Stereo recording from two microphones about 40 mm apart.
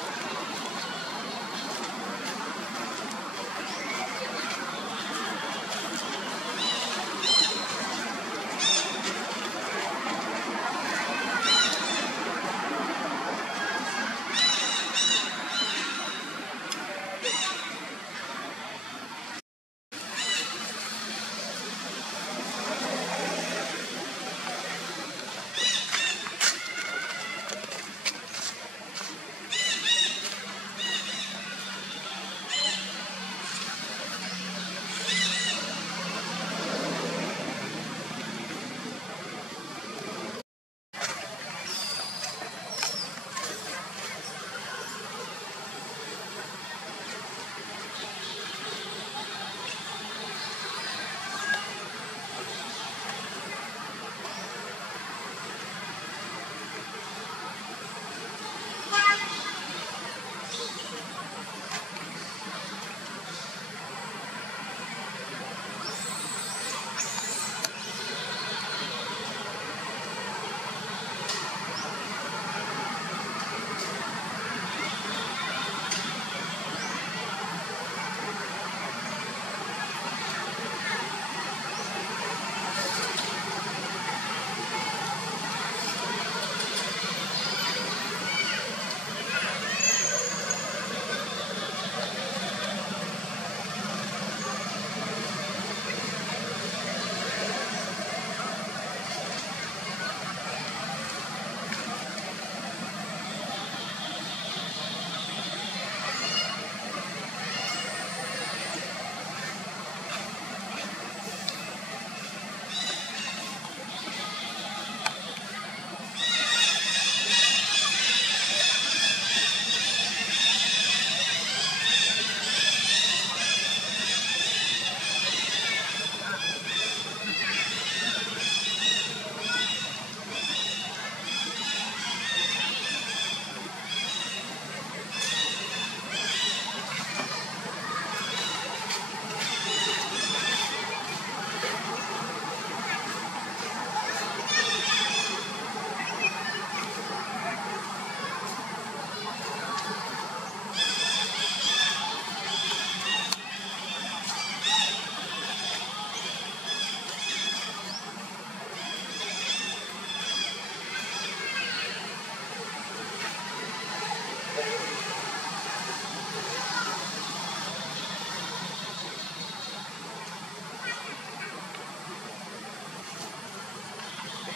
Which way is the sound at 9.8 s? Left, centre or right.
Centre.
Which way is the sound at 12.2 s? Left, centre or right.
Centre.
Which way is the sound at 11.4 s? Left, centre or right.
Centre.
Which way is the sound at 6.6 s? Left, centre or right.
Centre.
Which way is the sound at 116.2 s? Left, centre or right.
Centre.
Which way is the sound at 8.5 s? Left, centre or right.
Centre.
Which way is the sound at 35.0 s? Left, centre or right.
Centre.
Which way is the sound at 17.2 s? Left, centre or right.
Centre.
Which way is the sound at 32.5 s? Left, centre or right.
Centre.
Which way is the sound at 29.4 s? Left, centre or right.
Centre.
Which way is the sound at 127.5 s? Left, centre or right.
Centre.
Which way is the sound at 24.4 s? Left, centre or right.
Centre.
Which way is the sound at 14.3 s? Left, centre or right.
Centre.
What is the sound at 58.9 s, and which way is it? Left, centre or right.
Vehicle, left.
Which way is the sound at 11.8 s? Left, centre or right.
Centre.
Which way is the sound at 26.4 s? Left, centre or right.
Right.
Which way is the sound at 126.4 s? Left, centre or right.
Centre.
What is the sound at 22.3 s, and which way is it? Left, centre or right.
Vehicle, centre.